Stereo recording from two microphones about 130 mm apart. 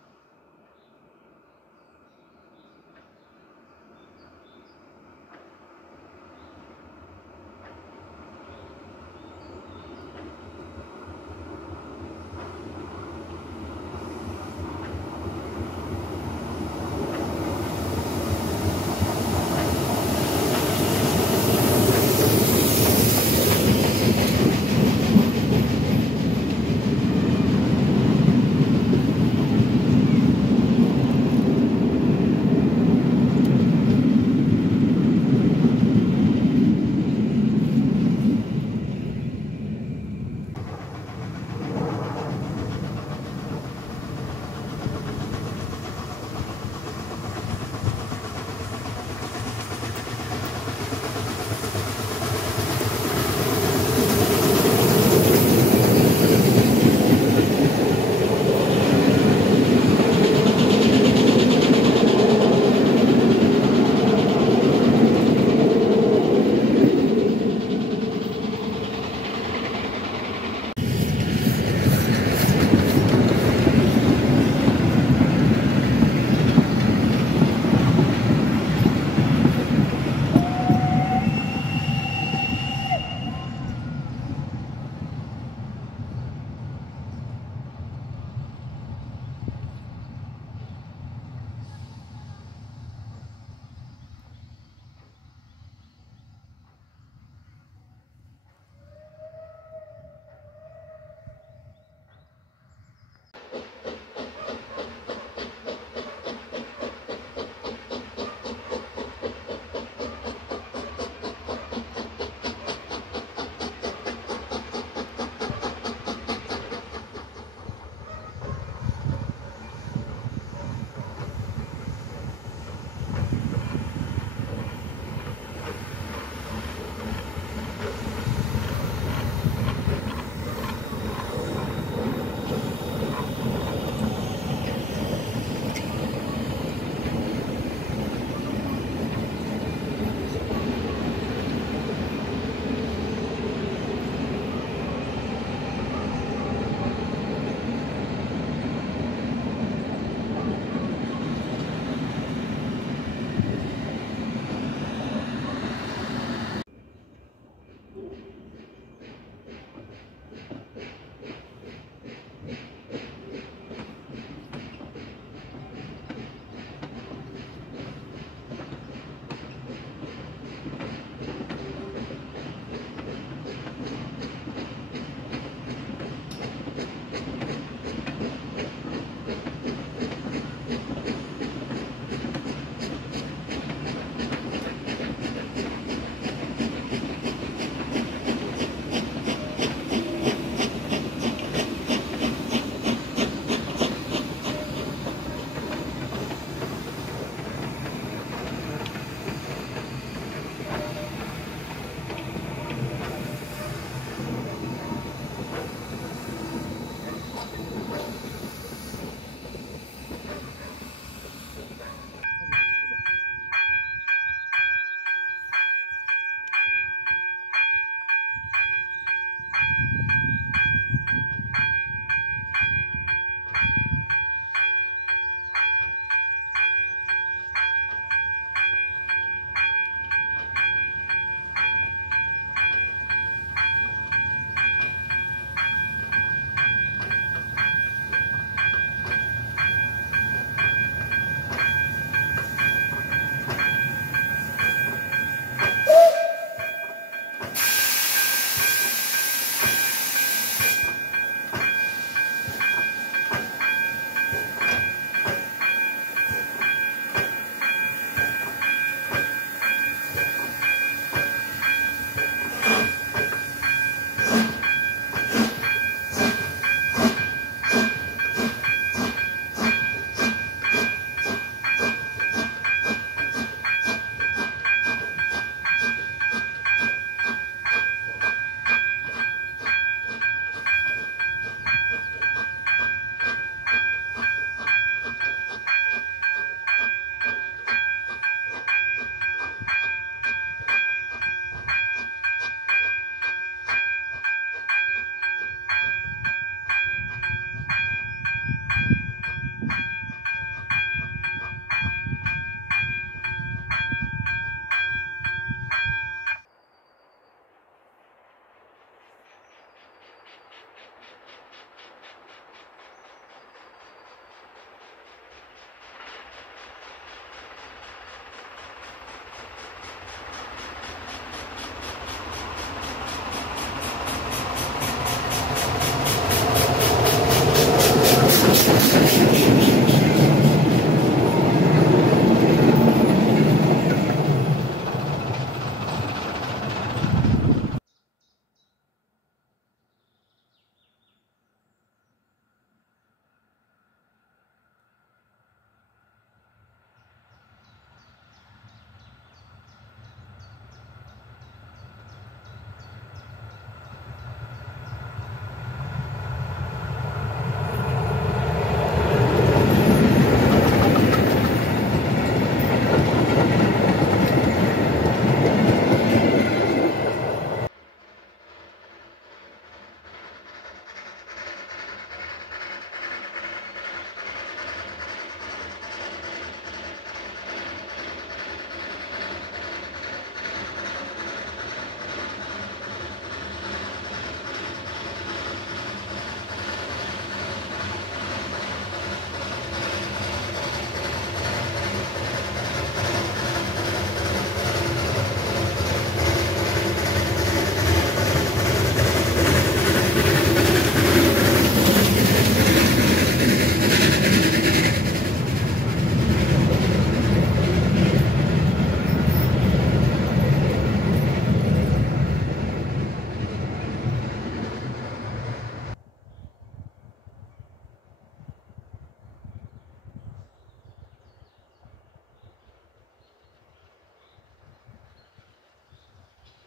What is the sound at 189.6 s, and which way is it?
Train, 75° right (ahead or behind).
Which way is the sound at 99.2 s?
35° left (ahead or behind).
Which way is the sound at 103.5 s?
40° left (ahead or behind).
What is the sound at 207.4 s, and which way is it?
Train, 40° left (ahead or behind).